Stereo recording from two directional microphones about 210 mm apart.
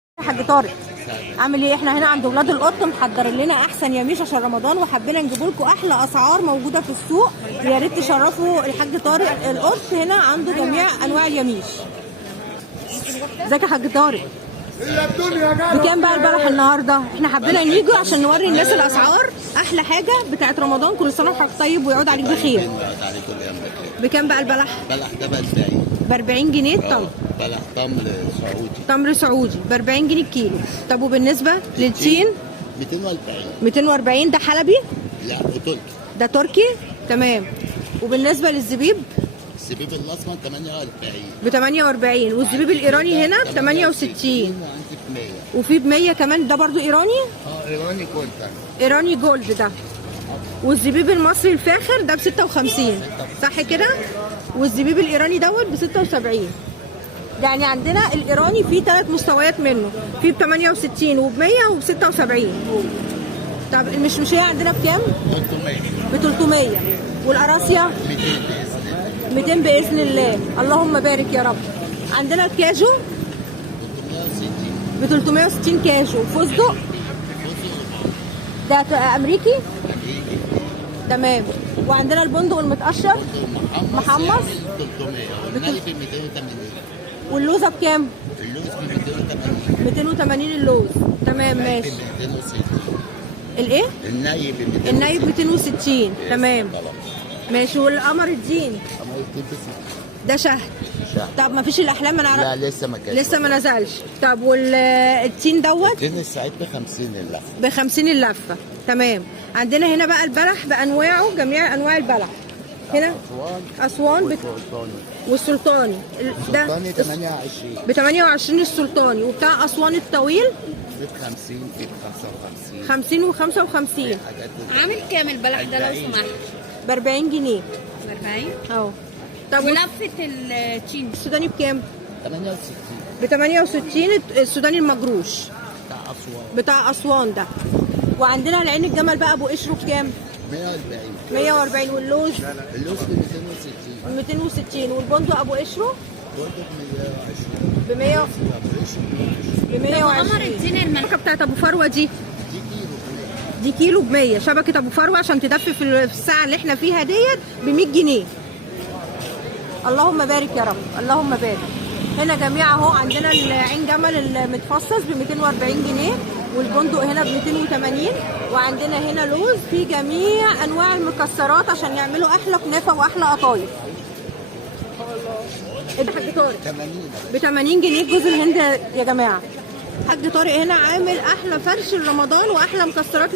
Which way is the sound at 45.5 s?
60° right (ahead or behind).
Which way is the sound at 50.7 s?
55° right (ahead or behind).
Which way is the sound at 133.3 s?
45° right (ahead or behind).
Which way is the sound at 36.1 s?
35° right (ahead or behind).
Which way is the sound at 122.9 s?
55° right (ahead or behind).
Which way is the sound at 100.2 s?
40° right (ahead or behind).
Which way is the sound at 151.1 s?
55° right (ahead or behind).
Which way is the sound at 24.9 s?
55° left (ahead or behind).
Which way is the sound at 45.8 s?
45° right (ahead or behind).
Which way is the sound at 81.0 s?
35° right (ahead or behind).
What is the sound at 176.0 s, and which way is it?
A woman's voice, 25° right (ahead or behind).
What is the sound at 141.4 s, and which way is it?
Speech, 30° right (ahead or behind).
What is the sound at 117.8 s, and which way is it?
Speech, 50° right (ahead or behind).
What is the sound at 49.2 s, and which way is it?
Speech, 60° right (ahead or behind).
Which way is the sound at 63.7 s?
40° right (ahead or behind).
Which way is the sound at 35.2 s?
45° left (ahead or behind).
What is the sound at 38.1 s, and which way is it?
Speech, 25° right (ahead or behind).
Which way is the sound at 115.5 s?
55° right (ahead or behind).